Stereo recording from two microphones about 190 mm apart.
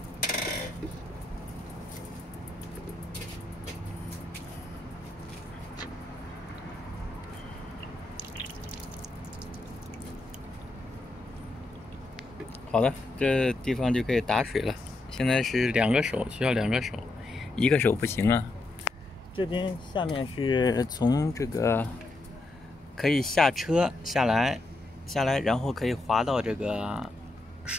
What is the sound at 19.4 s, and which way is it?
Speech, 25° left (ahead or behind).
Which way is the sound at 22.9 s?
Centre (ahead or behind).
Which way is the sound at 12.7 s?
5° left (ahead or behind).